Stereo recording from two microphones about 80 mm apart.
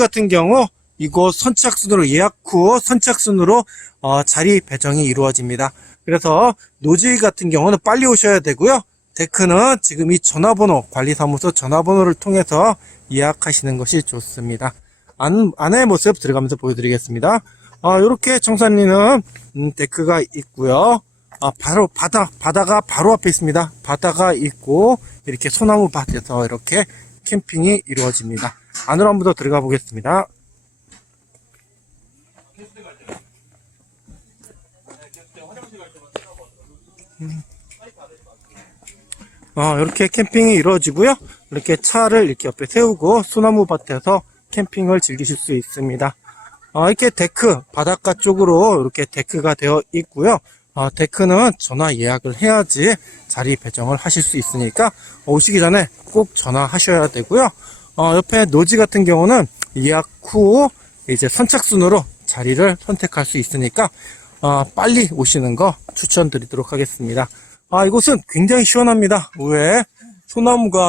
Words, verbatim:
같은 경우 이곳 선착순으로 예약 후 선착순으로 어, 자리 배정이 이루어집니다. 그래서 노지 같은 경우는 빨리 오셔야 되고요. 데크는 지금 이 전화번호, 관리사무소 전화번호를 통해서 예약하시는 것이 좋습니다. 안, 안의 모습 들어가면서 보여드리겠습니다. 아, 요렇게 청산리는 음, 데크가 있고요. 아, 바로 바다, 바다가 바로 앞에 있습니다. 바다가 있고 이렇게 소나무 밭에서 이렇게 캠핑이 이루어집니다. 안으로 한번 더 들어가 보겠습니다. 음. 어, 이렇게 캠핑이 이루어지고요. 이렇게 차를 이렇게 옆에 세우고 소나무 밭에서 캠핑을 즐기실 수 있습니다. 어, 이렇게 데크, 바닷가 쪽으로 이렇게 데크가 되어 있고요. 어, 데크는 전화 예약을 해야지 자리 배정을 하실 수 있으니까 오시기 전에 꼭 전화하셔야 되고요. 어, 옆에 노지 같은 경우는 예약 후 이제 선착순으로 자리를 선택할 수 있으니까 어, 빨리 오시는 거 추천드리도록 하겠습니다. 아, 이곳은 굉장히 시원합니다. 위에 소나무가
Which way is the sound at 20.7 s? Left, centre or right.
Left.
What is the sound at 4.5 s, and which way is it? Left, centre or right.
Speech, left.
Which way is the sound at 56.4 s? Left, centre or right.
Left.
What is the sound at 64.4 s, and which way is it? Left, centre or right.
Speech, left.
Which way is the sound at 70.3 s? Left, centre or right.
Left.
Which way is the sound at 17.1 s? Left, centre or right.
Left.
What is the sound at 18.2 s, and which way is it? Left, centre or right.
Speech, left.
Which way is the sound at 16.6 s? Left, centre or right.
Left.